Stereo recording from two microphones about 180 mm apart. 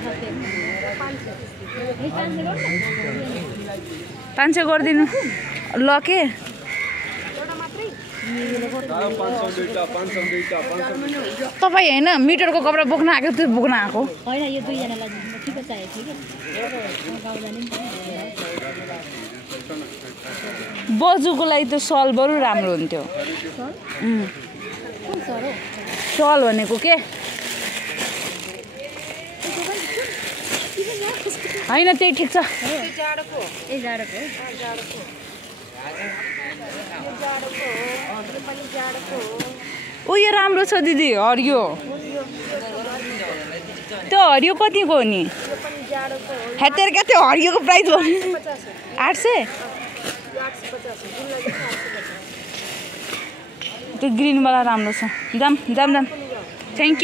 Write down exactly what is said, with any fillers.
पाँच सौ गरिदिनु ल के तपाईँ होइन मिटरको कपडा बोक्न आएको त्यो बोक्न आएको होइन यो दुईजनालाई ठिकै चाहिएको थियो कि बजुको लागि त्यो सल बरु राम्रो हुन्थ्यो सल भनेको के होइन त्यही ठिक छ ऊ यो राम्रो छ दिदी हरियो त्यो हरियो कतिको हो नि हेतेरका त्यो हरियोको प्राइस भन्नु आठ सय त्यो ग्रिनवाला राम्रो छ जाम जाम जाम थ्याङ्क यू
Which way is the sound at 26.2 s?
15° left (ahead or behind).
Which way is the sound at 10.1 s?
75° left (ahead or behind).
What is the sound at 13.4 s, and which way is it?
Speech, 15° left (ahead or behind).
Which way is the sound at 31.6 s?
20° left (ahead or behind).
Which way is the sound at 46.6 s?
Centre (ahead or behind).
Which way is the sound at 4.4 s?
10° left (ahead or behind).